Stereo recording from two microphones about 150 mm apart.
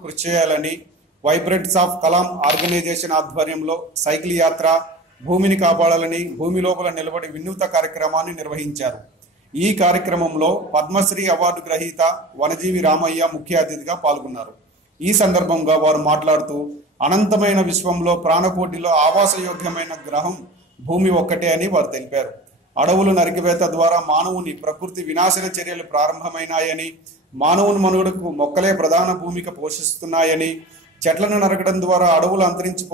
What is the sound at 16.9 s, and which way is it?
A man's voice, 50° right (ahead or behind).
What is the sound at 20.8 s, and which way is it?
A man's voice, 50° right (ahead or behind).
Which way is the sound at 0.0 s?
45° right (ahead or behind).